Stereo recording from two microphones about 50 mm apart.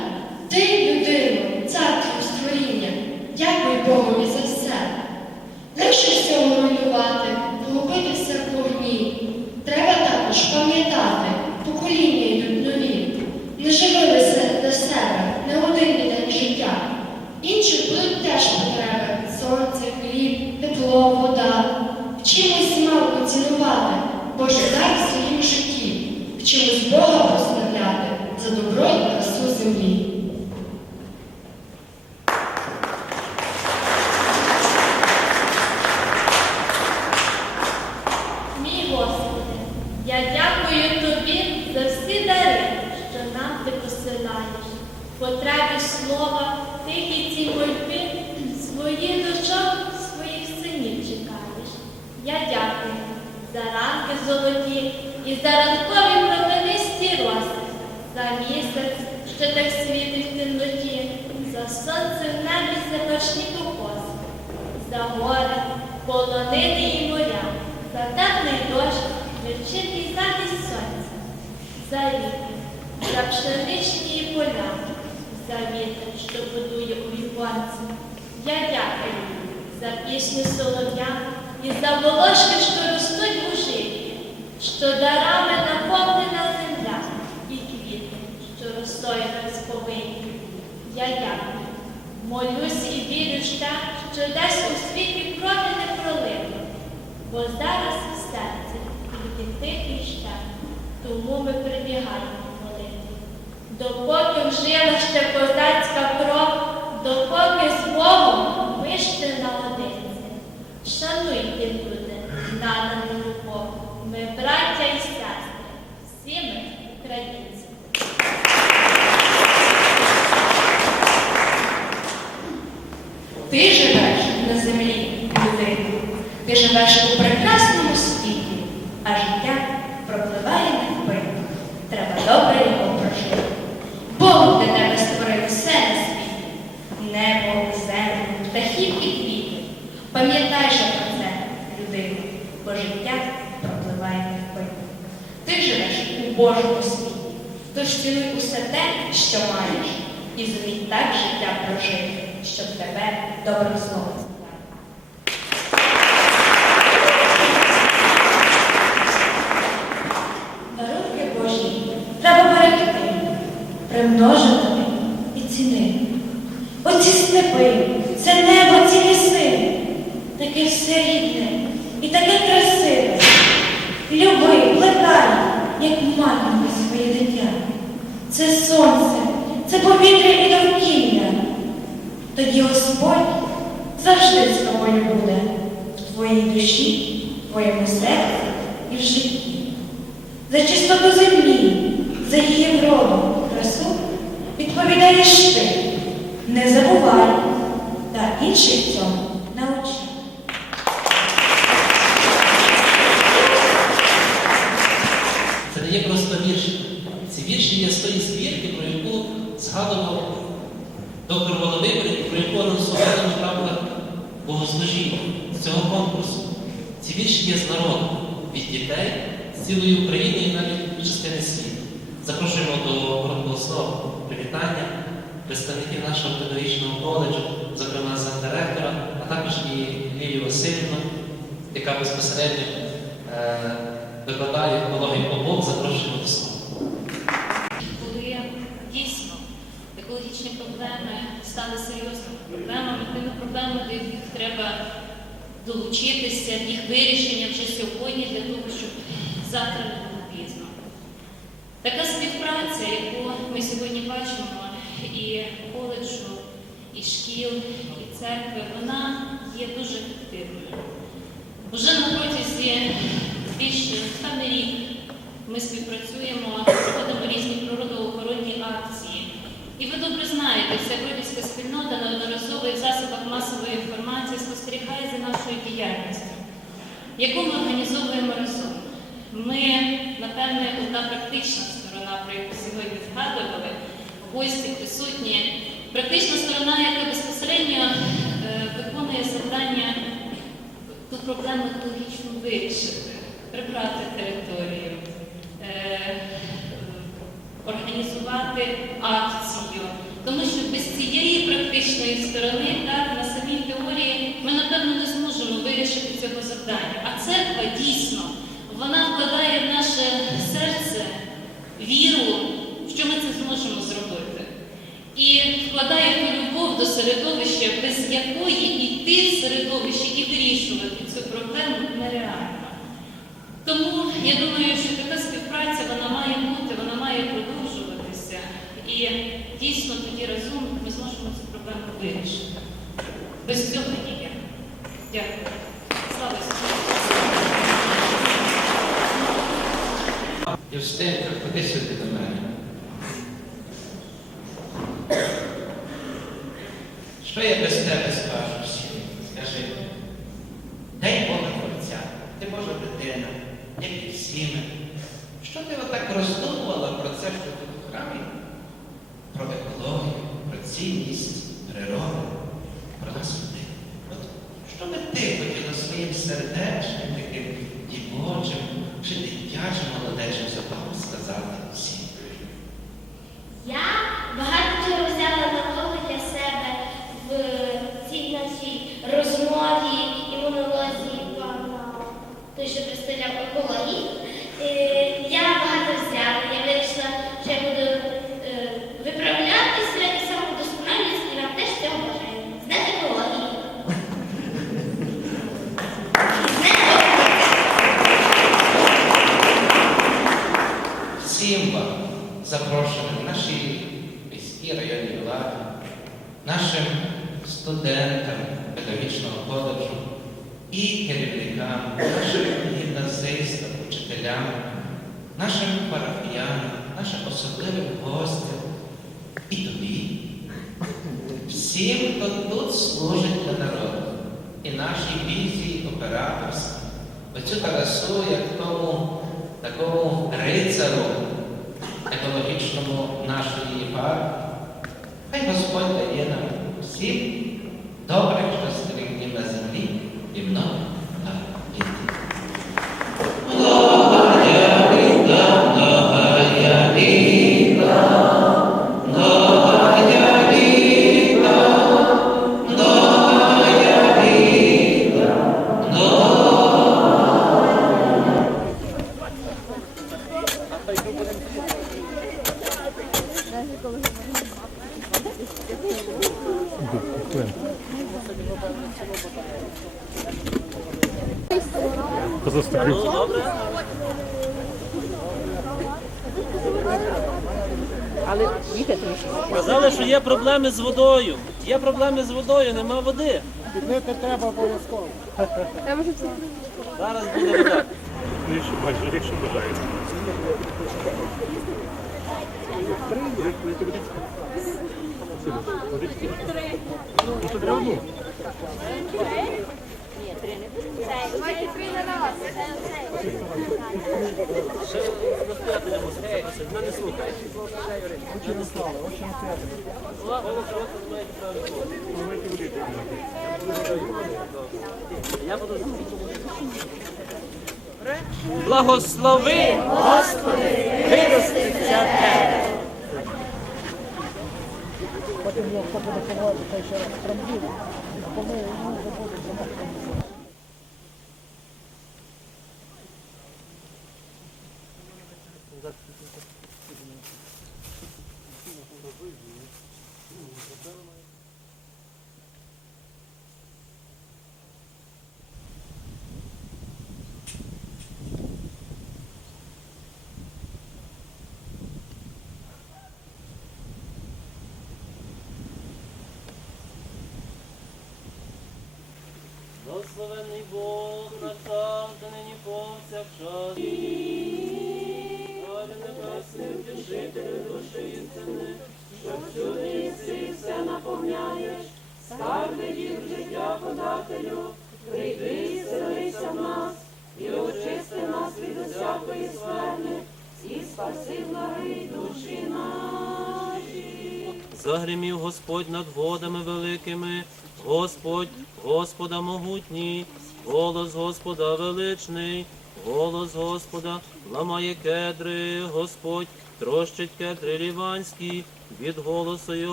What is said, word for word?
Ти, людино, царство створіння, дякуй Богові за все. Легше всьому руйнувати, погубитися в вогні. Треба також пам'ятати, покоління йдуть нові. Не живилися для себе, не один день життя. Інших будуть теж потреби – сонце, хліб, тепло, вода. Вчимось мавку цінувати, Божий дар в своїм житті. Вчимось Бога прославляти за добро й красу землі. Мій Господи, я дякую Тобі за всі дари, що нам Ти посилаєш. Потребі слова, тихі ці мольби, своїх дочок, своїх синів чекаєш. Я дякую за ранки золоті і за ранкові променисті роси, за місяць, що так світить в темноті, за сонце в небі запашні покоси, за гори, полонини і моря, за теплий дощ, вечірній захист сонця, за ріки, за пшеничні поля, за вітер, що будує у віконці. Я дякую за пісню солов'я і за волошки, що ростуть у жилі, що дарами наповнена земля і квіти, що ростою розповинні. Я дякую, молюсь і вірю ще, що десь у світі крові не пролито, бо зараз в серці тільки тихий ще, тому ми прибігаємо молити. Допоки вжила ще козацька кров, допоки з Богом ми ще наодинці. Шануйте, люди, надану любов, ми браття і сестри, всі ми українці. Ти живеш на землі, людино, ти живеш у прекрасному світі, а життя пропливає невпинно. Треба добре його прожити. Бог для тебе створив все на світі. Небо, землю, птахів і квіти. Пам'ятай же про це, людино, бо життя пропливає невпинно. Ти живеш у Божому світі, тож цінуй усе те, що маєш, і зумій так життя прожити, щоб тебе добрим словом знати. Дарунки Божі треба берегти, примножувати і цінити. Оці степи, це небо, ці ліси, таке все рідне і таке красиве. Люби, плекай, як матінка своє дитя. Це сонце, це повітря і довкілля. Тоді Господь завжди з тобою буде в твоїй душі, в твоєму серці і в житті. За чистоту землі, за її вроду, красу відповідаєш ти. Не забувай, та інших цьому научи. Це не є просто вірші. Ці вірші є з тої збірки, про яку згадував доктор Володимир, про яку анонсували в правилах богослужіння з цього конкурсу. Ці вірші є з народу, від дітей, з цілої України і навіть частини світу. Запрошуємо до короткого слова привітання представників нашого педагогічного коледжу, зокрема замдиректора, а також і Лілію Васильівну, яка безпосередньо е викладає екологію обох, запрошуємо до слова. Коли дійсно екологічні проблеми стали серйозними проблемами, тими проблемами, до яких треба долучитися, їх вирішення вже сьогодні для того, щоб завтра не було пізно. Така співпраця, яку ми сьогодні бачимо, і коледжу, і шкіл, і церкви, вона є дуже ефективною. Уже на протязі більше ста рік ми співпрацюємо, проводимо різні природоохоронні акції. І ви добре знаєте, вся бродівська спільнота неодноразово і в засобах масової інформації спостерігає за нашою діяльністю, яку ми організовуємо разом. Ми, напевне, одна практична сторона, про яку сьогодні згадували, гості присутні, практична сторона, яка безпосередньо е, виконує завдання ту проблему екологічну вирішити, прибрати територію, е, організувати акцію. Тому що без цієї практичної сторони, так, на самій теорії, ми, напевно, не зможемо вирішити цього завдання. А церква дійсно, вона вкладає в наше серце віру, що ми це зможемо зробити. І вкладає ту любов до середовища, без якої йти в середовище і вирішувати цю проблему нереально. Тому я думаю, що така співпраця, вона має бути, вона має продовжуватися. І дійсно тоді разом ми зможемо цю проблему вирішити. Без цього ніяк. Дякую. Слава Ісусу! Юстинка, ходи сюди до мене. Що я без тебе скажу всім? Скажи, дай Бога Творця, ти Божа дитина, як і всі ми. Що ти отак роздумувала про це, що тут у храмі? Про екологію, про цінність природи, про нас людей. От що би ти хотіла своїм сердечним, таким дівочим чи дитячим молодечим запахом сказати всім? Я багато чого взяла на того для себе в цій нашій розмові і монолозі пана, той, що представляв екологію. Я багато взяла, я вирішила, що я буду виправлятися і самодосконалюватися, і вам теж цього бажаю. З Днем екології. Всім вам запрошуємо нашій міській районній владі, нашим студентам педагогічного коледжу і керівникам, нашим гімназистам, учителям, нашим парафіянам, нашим особливим гостям і тобі. Всім, хто тут служить для народу. І нашій візії операторській. Оцю Тарасу, як тому такому рицару екологічному нашої єпархії. Хай Господь дає нам всім добрих, щасливих днів на землі і много літ. Многая літа, многая літа, многая літа, многая літа, Казали, що є проблеми з водою. Є проблеми з водою, нема води. Підлити треба обов'язково. Зараз буде вода. Якщо бажаєте. Ні, три не пустять. Давайте три на раз. Ще настоятеля мусить. Мене слухай. Очень настало, очень настоятеля. Я буду благослови, Господи, вироститься тебе. Потім я хто буде ховати, хай ще раз трамбує. Тому не забуду сама. Благословенний Бог, настав та нині повсякчас. Царю небесний, утішителю душі істини, що всюди єси і все наповняєш, скарби вік життя подателю, прийди і селися в нас, і очисти нас від усякої скверни, і спаси благи душі наші. Загримів Господь над водами великими, Господь, Господа могутній, голос Господа величний, голос Господа ламає кедри, Господь трощить кедри ліванські, від голосу його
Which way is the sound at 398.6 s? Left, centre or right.
Centre.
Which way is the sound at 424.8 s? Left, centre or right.
Centre.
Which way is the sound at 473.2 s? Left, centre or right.
Centre.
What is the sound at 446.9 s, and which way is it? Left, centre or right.
Choir, centre.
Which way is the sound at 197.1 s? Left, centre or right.
Centre.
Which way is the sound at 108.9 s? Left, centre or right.
Left.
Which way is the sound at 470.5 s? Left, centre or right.
Centre.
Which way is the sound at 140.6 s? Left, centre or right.
Left.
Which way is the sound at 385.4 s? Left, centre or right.
Centre.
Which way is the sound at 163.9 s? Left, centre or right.
Centre.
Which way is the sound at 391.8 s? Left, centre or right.
Centre.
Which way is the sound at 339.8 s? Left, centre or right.
Centre.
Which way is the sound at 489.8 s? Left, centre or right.
Centre.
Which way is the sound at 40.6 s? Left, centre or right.
Centre.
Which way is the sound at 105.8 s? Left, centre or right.
Left.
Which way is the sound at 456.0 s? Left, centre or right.
Left.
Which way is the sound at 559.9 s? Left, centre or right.
Centre.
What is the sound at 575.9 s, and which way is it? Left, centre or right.
Choir, centre.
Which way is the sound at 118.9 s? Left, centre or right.
Centre.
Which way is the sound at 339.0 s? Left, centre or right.
Centre.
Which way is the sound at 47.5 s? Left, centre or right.
Centre.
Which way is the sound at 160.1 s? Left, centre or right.
Centre.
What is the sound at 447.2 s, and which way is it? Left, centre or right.
Choir, centre.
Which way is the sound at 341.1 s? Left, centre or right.
Centre.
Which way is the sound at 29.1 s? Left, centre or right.
Centre.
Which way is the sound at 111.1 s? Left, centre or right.
Centre.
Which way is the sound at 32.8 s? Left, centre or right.
Centre.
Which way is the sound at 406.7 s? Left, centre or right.
Centre.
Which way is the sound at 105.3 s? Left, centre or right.
Centre.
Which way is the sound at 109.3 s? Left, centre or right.
Centre.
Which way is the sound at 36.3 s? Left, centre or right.
Centre.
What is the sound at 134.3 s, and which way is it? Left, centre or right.
Singing, centre.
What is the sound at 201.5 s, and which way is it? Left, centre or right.
Applause, centre.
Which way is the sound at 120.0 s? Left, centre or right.
Centre.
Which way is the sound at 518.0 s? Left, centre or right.
Centre.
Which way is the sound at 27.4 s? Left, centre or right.
Centre.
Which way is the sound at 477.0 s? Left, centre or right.
Centre.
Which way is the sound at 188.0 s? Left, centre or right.
Centre.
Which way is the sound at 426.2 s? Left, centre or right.
Centre.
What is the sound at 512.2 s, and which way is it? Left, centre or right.
A man's voice, centre.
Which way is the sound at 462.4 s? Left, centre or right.
Centre.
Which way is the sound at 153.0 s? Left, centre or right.
Centre.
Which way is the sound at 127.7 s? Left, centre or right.
Centre.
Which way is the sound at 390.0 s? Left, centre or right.
Centre.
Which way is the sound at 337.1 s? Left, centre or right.
Centre.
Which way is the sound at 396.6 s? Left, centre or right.
Centre.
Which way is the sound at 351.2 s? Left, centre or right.
Centre.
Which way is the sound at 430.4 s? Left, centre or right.
Centre.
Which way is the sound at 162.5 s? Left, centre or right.
Left.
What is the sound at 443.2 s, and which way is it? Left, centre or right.
Choir, centre.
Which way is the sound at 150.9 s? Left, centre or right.
Left.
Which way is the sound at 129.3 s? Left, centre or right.
Centre.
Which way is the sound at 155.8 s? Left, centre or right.
Centre.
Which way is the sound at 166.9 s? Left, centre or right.
Centre.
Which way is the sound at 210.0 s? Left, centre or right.
Centre.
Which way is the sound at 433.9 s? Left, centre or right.
Centre.